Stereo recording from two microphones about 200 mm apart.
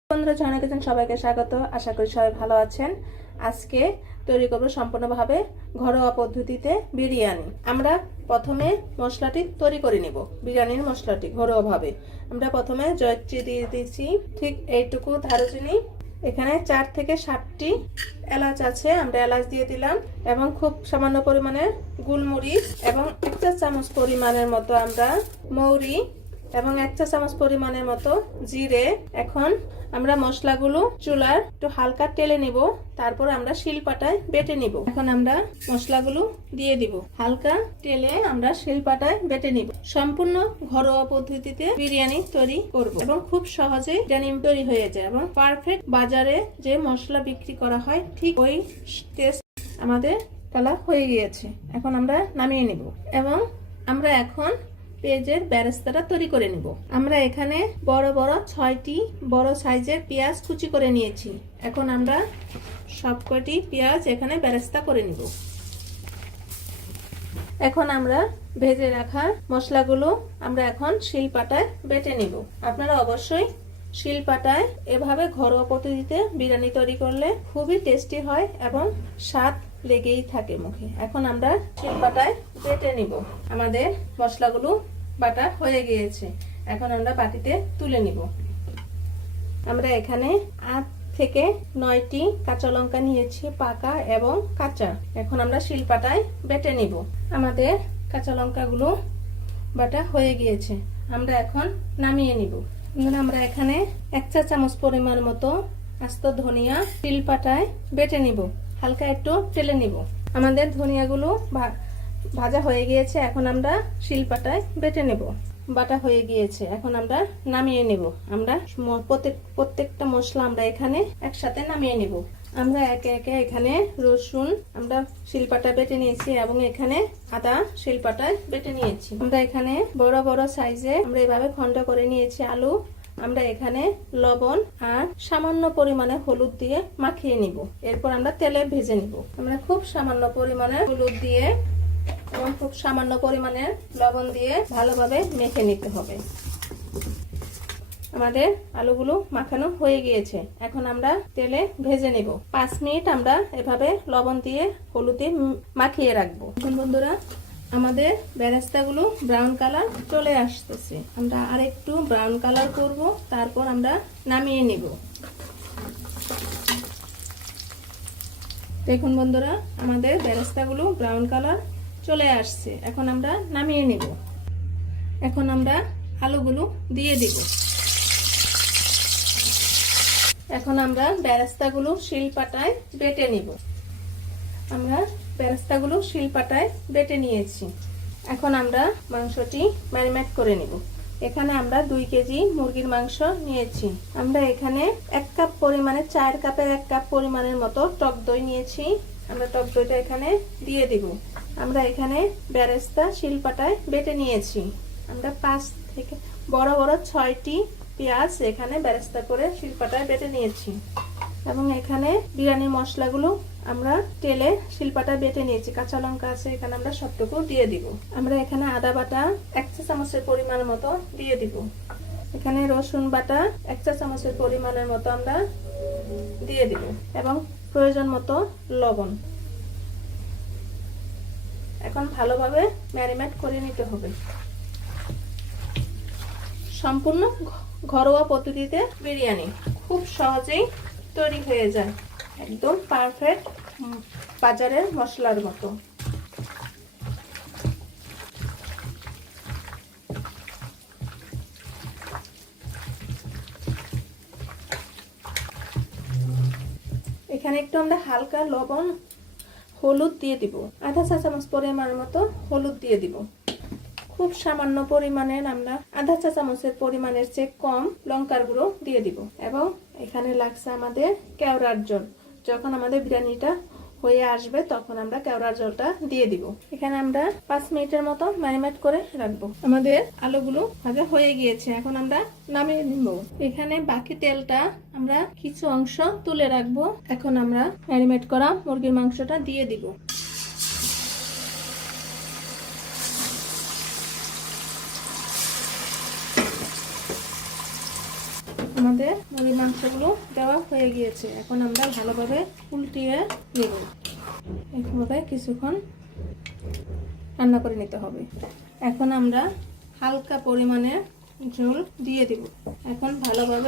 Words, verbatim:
বন্ধুরা, ঝর্ণা কিচেন সবাইকে স্বাগত। আশা করি সবাই ভালো আছেন। আজকে তৈরি করব সম্পূর্ণভাবে ঘরোয়া পদ্ধতিতে বিরিয়ানি। আমরা প্রথমে মশলাটি তৈরি করে নেব। বিরিয়ানির মশলাটি ঘরোয়াভাবে আমরা প্রথমে জয়ত্রী দিয়ে দিয়েছি ঠিক এইটুকু দারুচিনি, এখানে চার থেকে সাতটি এলাচ আছে, আমরা এলাচ দিয়ে দিলাম এবং খুব সামান্য পরিমাণে গোলমরিচ এবং এক চা চামচ পরিমাণের মতো আমরা মৌরি এবং এক চা চামচ পরিমাণের মতো জিরে। এখন আমরা মশলাগুলো চুলার একটু হালকা তেলে নিব, তারপর আমরা শিলপাটায় বেটে নিব। এখন আমরা মশলাগুলো দিয়ে দিব, হালকা তেলে আমরা শিলপাটায় বেটে নিব। সম্পূর্ণ ঘরোয়া পদ্ধতিতে বিরিয়ানি তৈরি করব এবং খুব সহজে বিরিয়ানি তৈরি হয়ে যায় এবং পারফেক্ট বাজারে যে মশলা বিক্রি করা হয় ঠিক ওই টেস্ট আমাদের কালা হয়ে গিয়েছে। এখন আমরা নামিয়ে নিব এবং আমরা এখন পেঁয়াজের বেরেস্তাটা তৈরি করে নিব। আমরা এখানে বড় বড় ছয়টি বড় সাইজের পেঁয়াজ কুচি করে নিয়েছি। এখন আমরা সবকটি পেঁয়াজ এখানে বেরেস্তা করে নিব। এখন আমরা ভেজে রাখা মশলাগুলো আমরা এখন শিলপাটায় বেটে নিব। আপনারা অবশ্যই শিলপাটায় এভাবে ঘরোয়া পদ্ধতিতে বিরিয়ানি তৈরি করলে খুবই টেস্টি হয় এবং স্বাদ লেগেই থাকে মুখে। এখন আমরা শিলপাটায় বেটে নিব। আমাদের মশলাগুলো বাটা হয়ে গিয়েছে, এখন আমরা বাটিতে তুলে নিব। আমরা এখানে আট থেকে নয়টি কাঁচা লঙ্কা নিয়েছি, পাকা এবং কাঁচা। এখন আমরা শিলপাটায় বেটে নিব। আমাদের কাঁচা লঙ্কাগুলো বাটা হয়ে গিয়েছে, আমরা এখন নামিয়ে নিব। আমরা এখানে এক চা চামচ পরিমাণ মতো আস্ত ধনিয়া শিলপাটায় বেটে নিব, হালকা একটু তেলে নিব। আমাদের ধনিয়াগুলো ভাজা হয়ে গিয়েছে, এখন আমরা শিলপাটায় বেটে নেব। বাটা হয়ে গিয়েছে, এখন আমরা নামিয়ে নেব। আমরা প্রত্যেক প্রত্যেকটা মশলা আমরা এখানে একসাথে নামিয়ে নেব। আমরা একে একে এখানে রসুন আমরা শিলপাটা বেটে নিয়েছি এবং এখানে আদা শিলপাটায় বেটে নিয়েছি। আমরা এখানে বড় বড় সাইজে আমরা এভাবে খন্ড করে নিয়েছি আলু। আমরা এখানে লবণ আর সামান্য পরিমাণে হলুদ দিয়ে মাখিয়ে নিব। এরপর আমরা তেলে ভেজে নিব। আমরা খুব সামান্য পরিমাণে হলুদ দিয়ে এবং খুব সামান্য পরিমাণে লবণ দিয়ে ভালোভাবে মেখে নিতে হবে। আমাদের আলুগুলো মাখানো হয়ে গিয়েছে, এখন আমরা তেলে ভেজে নেব। পাঁচ মিনিট আমরা এভাবে লবণ দিয়ে হলুদ দিয়ে মাখিয়ে রাখবো। বন্ধুরা, আমাদের বেরেস্তাগুলো ব্রাউন কালার চলে আসতেছে, আমরা আরেকটু ব্রাউন কালার করব, তারপর আমরা নামিয়ে নিব। দেখুন বন্ধুরা, আমাদের বেরেস্তাগুলো ব্রাউন কালার চলে আসছে। এখন আমরা নামিয়ে নেব। এখন আমরা আলুগুলো দিয়ে দেব। এখন আমরা বেরেস্তাগুলো শিলপাটায় বেটে নেব। আমরা বেরেস্তাগুলো শিলপাটায় বেটে নিয়েছি। এখন আমরা মাংসটি ম্যারিনেট করে নেব। এখানে আমরা দুই কেজি মুরগির মাংস নিয়েছি। আমরা এখানে এক কাপ পরিমাণে চার কাপের এক কাপ পরিমাণের মতো টক দই নিয়েছি। আমরা টক দইটা এখানে দিয়ে দিব। আমরা এখানে বেরেস্তা শিলপাটায় বেটে নিয়েছি। আমরা পাঁচ থেকে বড় বড় ছয়টি পেঁয়াজ এখানে বেরেস্তা করে শিলপাটায় বেটে নিয়েছি এবং এখানে বিরিয়ানি মশলাগুলো আমরা তেলে শিলপাটায় বেটে নিয়েছি। কাঁচা লঙ্কা আছে এখানে, আমরা সবটুকু দিয়ে দিব। আমরা এখানে আদা বাটা এক চা চামচের পরিমাণ মতো দিয়ে দিব। এখানে রসুন বাটা এক চা চামচের পরিমাণের মতো আমরা দিয়ে দিব এবং প্রয়োজন মতো লবণ। এখন ভালোভাবে ম্যারিনেট করে নিতে হবে। সম্পূর্ণ ঘরোয়া পদ্ধতিতে বিরিয়ানি খুব সহজেই তৈরি হয়ে যায়, একদম পারফেক্ট বাজারের মশলার মতো। এখানে একটু আমরা হালকা লবণ হলুদ দিয়ে দিব। আধা চা চামচ পরিমাণের মতো হলুদ দিয়ে দিব। খুব সামান্য পরিমাণের আমরা আধা চা চামচের পরিমাণের চেয়ে কম লঙ্কার গুঁড়ো দিয়ে দিব এবং এখানে লাগছে আমাদের কেওড়ার জল। যখন আমাদের বিরিয়ানিটা হয়ে আসবে তখন আমরা কেওড়ার জলটা দিয়ে দিব। এখানে আমরা পাঁচ মিনিটের মতো ম্যারিনেট করে রাখবো। আমাদের আলুগুলো ভাজা হয়ে গিয়েছে। এখন আমরা নামিয়ে নিব। এখানে বাকি তেলটা আমরা কিছু অংশ তুলে রাখবো। এখন আমরা ম্যারিনেট করা মুরগির মাংসটা দিয়ে দিব। আমাদের মুরগির মাংসগুলো দেওয়া হয়ে গিয়েছে। এখন আমরা ভালোভাবে উল্টিয়ে নেব। এইভাবে কিছুক্ষণ রান্না করে নিতে হবে। এখন আমরা হালকা পরিমাণে ঝোল দিয়ে দিব। এখন ভালোভাবে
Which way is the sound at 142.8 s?
35° left (ahead or behind).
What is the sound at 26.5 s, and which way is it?
A woman's voice, 30° left (ahead or behind).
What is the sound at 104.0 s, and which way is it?
A woman's voice, 45° left (ahead or behind).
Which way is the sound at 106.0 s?
40° left (ahead or behind).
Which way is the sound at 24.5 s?
35° left (ahead or behind).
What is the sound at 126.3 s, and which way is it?
Speech, 35° left (ahead or behind).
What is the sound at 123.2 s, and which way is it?
Speech, 35° left (ahead or behind).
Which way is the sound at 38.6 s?
15° right (ahead or behind).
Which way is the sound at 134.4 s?
30° left (ahead or behind).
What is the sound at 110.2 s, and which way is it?
A woman's voice, 5° left (ahead or behind).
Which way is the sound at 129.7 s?
35° left (ahead or behind).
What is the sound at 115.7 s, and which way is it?
Speech, 35° left (ahead or behind).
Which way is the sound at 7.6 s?
35° left (ahead or behind).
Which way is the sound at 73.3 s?
40° left (ahead or behind).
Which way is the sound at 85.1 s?
45° left (ahead or behind).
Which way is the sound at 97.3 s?
20° left (ahead or behind).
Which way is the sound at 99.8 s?
40° left (ahead or behind).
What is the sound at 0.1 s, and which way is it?
A woman's voice, 10° left (ahead or behind).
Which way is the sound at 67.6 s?
20° left (ahead or behind).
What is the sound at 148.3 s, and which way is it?
A woman's voice, 35° left (ahead or behind).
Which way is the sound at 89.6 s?
35° left (ahead or behind).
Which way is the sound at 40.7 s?
40° right (ahead or behind).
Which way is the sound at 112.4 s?
15° left (ahead or behind).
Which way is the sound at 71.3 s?
35° left (ahead or behind).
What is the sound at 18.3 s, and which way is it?
A woman's voice, 40° left (ahead or behind).